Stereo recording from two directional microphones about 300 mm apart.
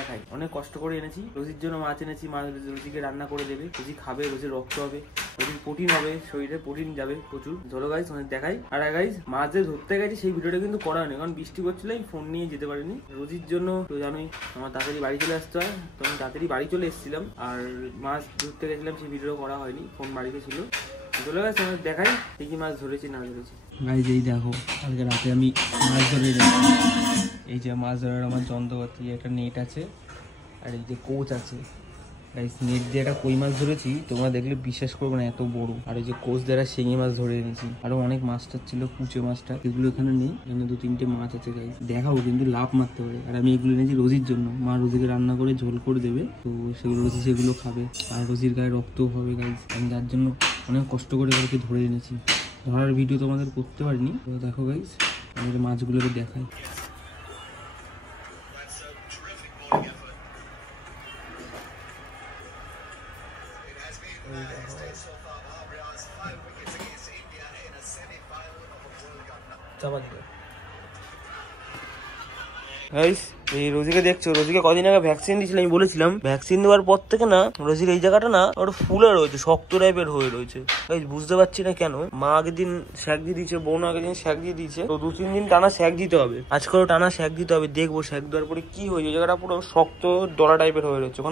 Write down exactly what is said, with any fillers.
খাই, অনেক কষ্ট করে এনেছি। রোজির জন্য মাছ এনেছি, মাছ রোজিকে রান্না করে দেবে, রোজি খাবে, রোজির রক্ত হবে, রোজির প্রোটিন হবে, শরীরে প্রোটিন যাবে প্রচুর। ধরো গাইস অনেক দেখাই। আর গাইস মাছ যে ধরতে গেছি সেই ভিডিওটা কিন্তু করা নেই, কারণ বৃষ্টি পড়ছিল, আমি ফোন নিয়ে যেতে পারিনি। রোজির জন্য তো জানোই আমার তাড়াতাড়ি বাড়ি চলে আসতে হয়, তো আমি তাড়াতাড়ি বাড়ি চলে এসেছিলাম, আর মাছ ধরতে গেছিলাম সেই ভিডিও করা হয়নি, ফোন বাড়িতে ছিল। চলে গেছে অনেক দেখাই ঠিকই মাছ ধরেছি না ধরেছি। গাইস এই দেখো কালকে রাতে আমি মাছ ধরে রেখেছি, এই যে মাছ ধরার আমার যন্ত্রপাতি, একটা নেট আছে আর এই যে কোচ আছে। গাইস নেট দিয়ে একটা কই মাছ ধরেছি, তোমরা দেখলে বিশ্বাস করবে না, এত বড়। আর এই যে কোচ দ্বারা শিঙি মাছ ধরে এনেছি, আরো অনেক মাছটা ছিল, কুচে মাছটা, এগুলো এখানে নেই, এখানে দু তিনটে মাছ আছে। গাইস দেখাবো কিন্তু লাভ মারতে পারে। আর আমি এগুলো এনেছি রোজির জন্য, মা রোজিকে রান্না করে ঝোল করে দেবে, তো সেগুলো রোজি সেগুলো খাবে, আর রোজির গায়ে রক্তও হবে। গাইস আমি যার জন্য অনেক কষ্ট করে এগুলোকে ধরে এনেছি, ধরার ভিডিও তোমাদের করতে পারিনি। তো দেখো গাইস আমাদের মাছগুলোকে দেখাই। এই রোজিকে দেখছো, রোজিকে কদিন আগে ভ্যাকসিন দিয়েছিলাম, আমি বলেছিলাম ভ্যাকসিন দেওয়ার পর থেকে না রোজির এই জায়গাটা না ওটা ফুলে রয়েছে, শক্ত টাইপের হয়ে রয়েছে। বুঝতে পারছি না কেন। মা আগের দিন শ্যাক দিয়ে দিয়েছে, বোন আগের দিন শ্যাক দিয়ে দিয়েছে, তো দু তিন দিন টানা শ্যাক দিতে হবে, আজকেও টানা শ্যাক দিতে হবে। দেখবো শ্যাক দেওয়ার পরে কি হয়েছে, জায়গাটা পুরো শক্ত দলা টাইপের হয়ে রয়েছে।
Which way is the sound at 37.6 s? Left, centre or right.
Right.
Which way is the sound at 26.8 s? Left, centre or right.
Centre.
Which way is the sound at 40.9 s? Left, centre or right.
Centre.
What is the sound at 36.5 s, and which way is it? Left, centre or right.
Speech, centre.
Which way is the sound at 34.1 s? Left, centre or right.
Right.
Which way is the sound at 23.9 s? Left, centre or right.
Centre.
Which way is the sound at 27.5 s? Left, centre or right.
Centre.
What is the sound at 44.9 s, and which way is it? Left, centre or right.
Speech, centre.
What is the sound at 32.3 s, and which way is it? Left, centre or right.
Speech, centre.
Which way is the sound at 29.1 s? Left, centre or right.
Centre.